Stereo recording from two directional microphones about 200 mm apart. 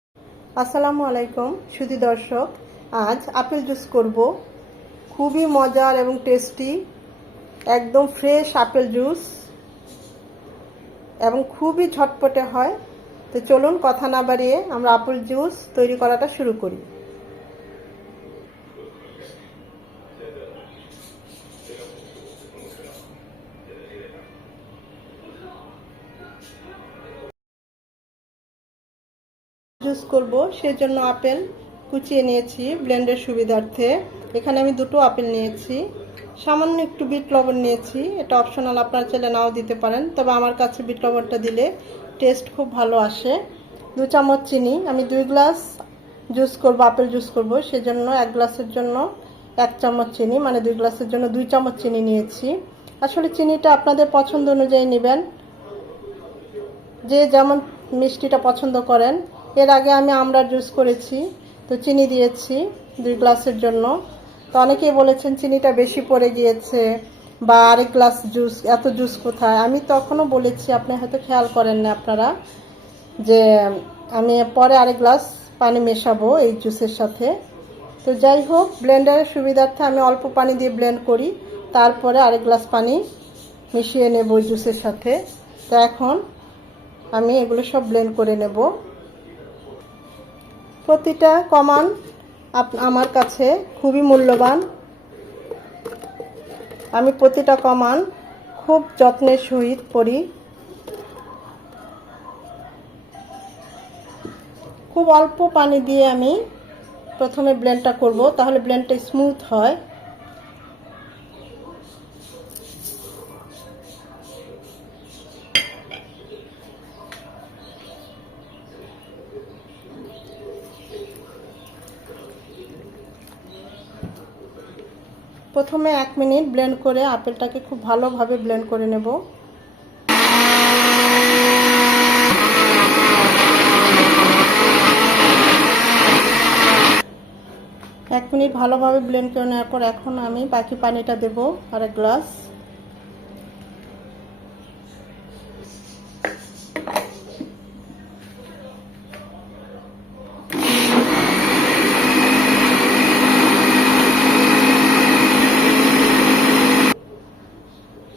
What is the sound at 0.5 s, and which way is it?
A woman's voice, 15° right (ahead or behind).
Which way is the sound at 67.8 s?
20° right (ahead or behind).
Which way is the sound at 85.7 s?
25° right (ahead or behind).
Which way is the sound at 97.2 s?
10° right (ahead or behind).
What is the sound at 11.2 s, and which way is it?
A woman's voice, 10° right (ahead or behind).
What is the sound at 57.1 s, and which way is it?
A woman's voice, 20° right (ahead or behind).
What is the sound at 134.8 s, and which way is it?
Vehicle, centre (ahead or behind).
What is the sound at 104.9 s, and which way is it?
A woman's voice, 25° right (ahead or behind).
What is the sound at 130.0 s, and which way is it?
Blender, centre (ahead or behind).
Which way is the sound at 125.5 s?
15° right (ahead or behind).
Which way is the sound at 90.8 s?
10° right (ahead or behind).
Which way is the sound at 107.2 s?
20° right (ahead or behind).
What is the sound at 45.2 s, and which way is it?
A woman's voice, 20° right (ahead or behind).